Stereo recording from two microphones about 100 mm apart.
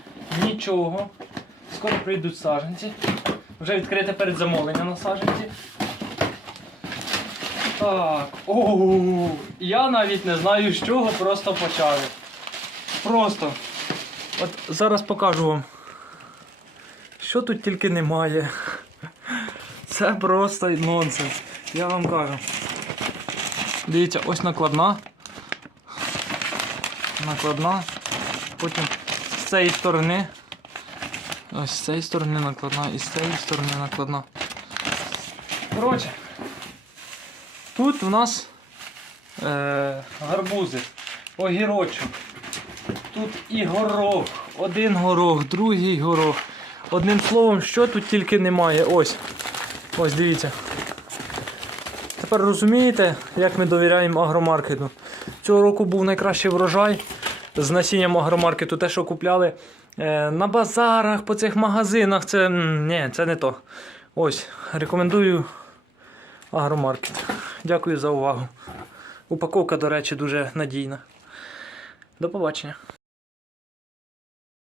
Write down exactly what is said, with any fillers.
Нічого. Скоро прийдуть саджанці. Вже відкрите передзамовлення на саджанці. Так, оу, я навіть не знаю, з чого просто почали. Просто. От зараз покажу вам, що тут тільки немає. Це просто нонсенс, я вам кажу. Дивіться, ось накладна. Накладна. Потім з цієї сторони. Ось з цієї сторони накладна і з цієї сторони накладна. Коротше. Тут у нас е, гарбузи, огірочок, тут і горох, один горох, другий горох. Одним словом, що тут тільки немає. Ось, ось дивіться. Тепер розумієте, як ми довіряємо агромаркету? Цього року був найкращий врожай з насінням агромаркету. Те, що купляли е, на базарах, по цих магазинах, це, ні, це не то. Ось, рекомендую агромаркет. Дякую за увагу. Упаковка, до речі, дуже надійна. До побачення.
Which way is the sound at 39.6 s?
15° right (ahead or behind).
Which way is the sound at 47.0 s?
25° right (ahead or behind).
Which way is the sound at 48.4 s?
25° right (ahead or behind).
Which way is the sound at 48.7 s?
40° right (ahead or behind).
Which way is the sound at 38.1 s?
45° right (ahead or behind).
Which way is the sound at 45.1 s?
45° right (ahead or behind).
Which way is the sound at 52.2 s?
30° right (ahead or behind).